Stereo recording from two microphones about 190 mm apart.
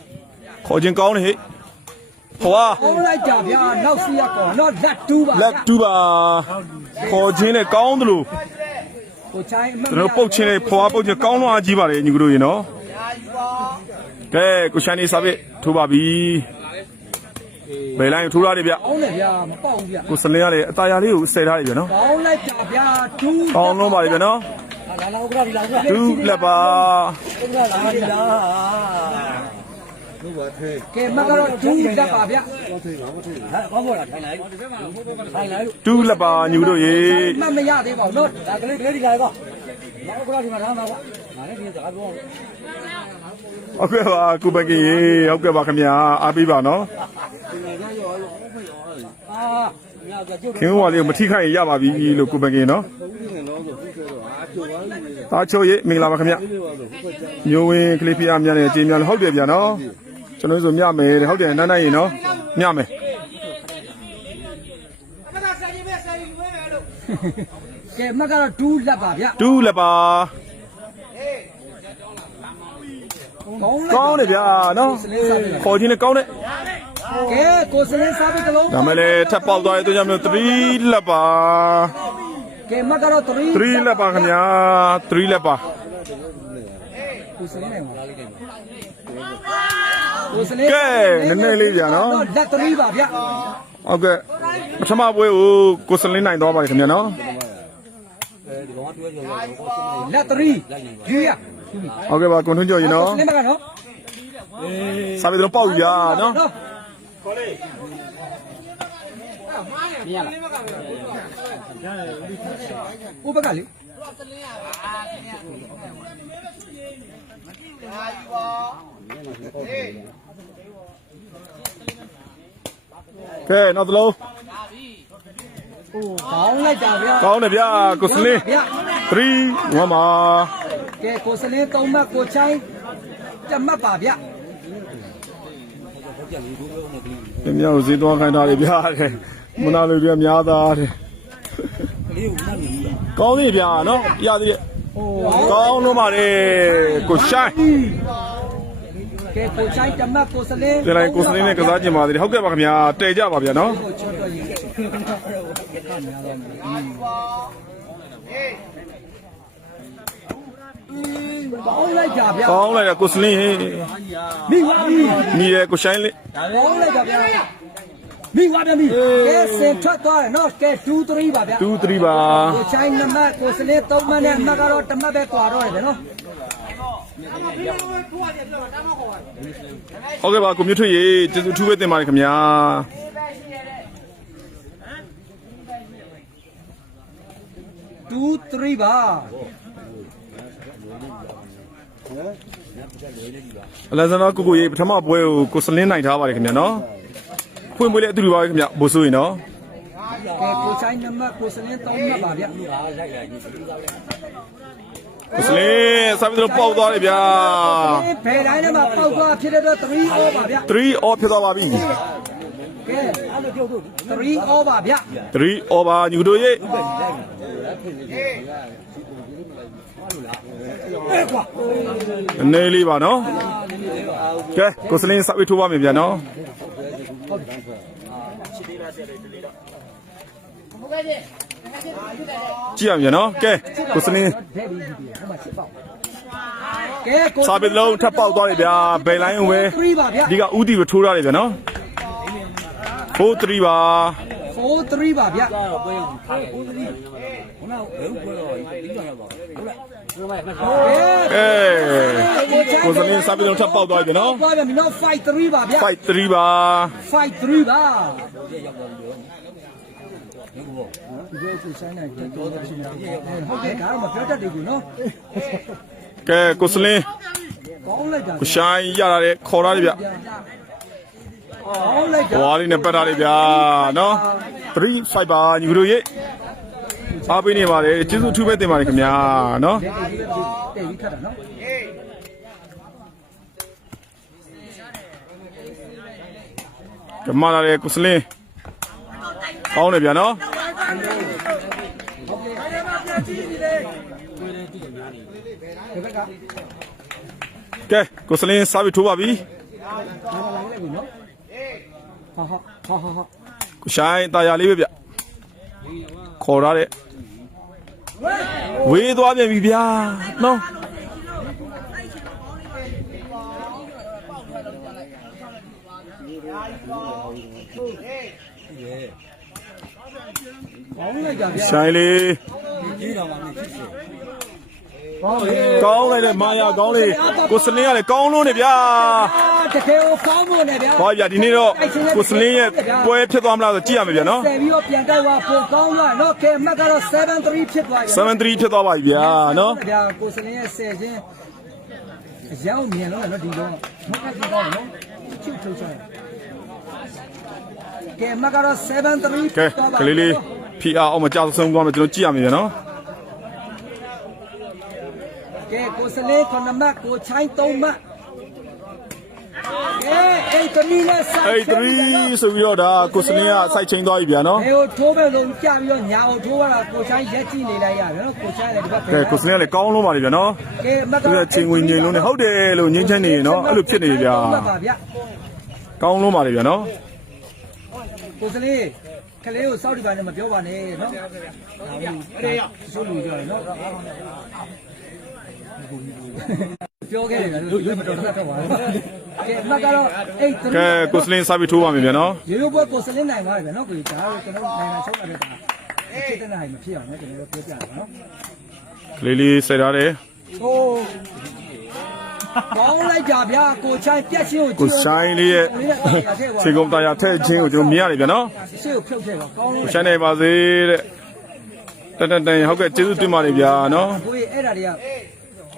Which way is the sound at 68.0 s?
60° right (ahead or behind).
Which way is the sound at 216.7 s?
15° right (ahead or behind).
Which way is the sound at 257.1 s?
60° right (ahead or behind).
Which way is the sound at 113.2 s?
60° right (ahead or behind).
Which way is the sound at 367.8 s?
65° right (ahead or behind).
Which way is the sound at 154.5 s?
40° left (ahead or behind).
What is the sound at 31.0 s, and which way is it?
Speech, 60° right (ahead or behind).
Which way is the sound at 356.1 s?
60° right (ahead or behind).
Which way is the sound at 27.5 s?
50° right (ahead or behind).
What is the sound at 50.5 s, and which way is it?
A man's voice, 15° left (ahead or behind).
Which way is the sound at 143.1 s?
25° left (ahead or behind).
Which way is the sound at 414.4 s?
60° right (ahead or behind).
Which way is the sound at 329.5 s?
60° right (ahead or behind).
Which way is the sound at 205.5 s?
Centre (ahead or behind).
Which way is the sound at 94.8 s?
5° left (ahead or behind).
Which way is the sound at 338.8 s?
20° right (ahead or behind).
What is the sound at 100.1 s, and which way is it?
Speech, 60° right (ahead or behind).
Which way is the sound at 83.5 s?
10° right (ahead or behind).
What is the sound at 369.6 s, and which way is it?
Speech, 10° left (ahead or behind).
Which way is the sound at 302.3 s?
60° right (ahead or behind).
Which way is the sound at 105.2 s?
20° left (ahead or behind).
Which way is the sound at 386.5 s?
55° right (ahead or behind).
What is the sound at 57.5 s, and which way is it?
A man's voice, 15° left (ahead or behind).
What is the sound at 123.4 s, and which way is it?
Speech, 20° left (ahead or behind).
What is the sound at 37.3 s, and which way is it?
Speech, 60° right (ahead or behind).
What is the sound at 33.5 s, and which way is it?
Speech, 50° right (ahead or behind).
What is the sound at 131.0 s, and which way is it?
Speech, 60° right (ahead or behind).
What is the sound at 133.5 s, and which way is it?
Speech, 60° right (ahead or behind).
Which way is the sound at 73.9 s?
15° left (ahead or behind).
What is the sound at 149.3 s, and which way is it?
Speech, 60° right (ahead or behind).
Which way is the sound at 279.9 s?
15° right (ahead or behind).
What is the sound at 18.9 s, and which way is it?
Speech, 55° right (ahead or behind).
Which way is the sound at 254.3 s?
60° right (ahead or behind).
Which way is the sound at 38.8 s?
50° right (ahead or behind).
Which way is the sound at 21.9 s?
60° right (ahead or behind).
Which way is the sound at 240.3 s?
10° right (ahead or behind).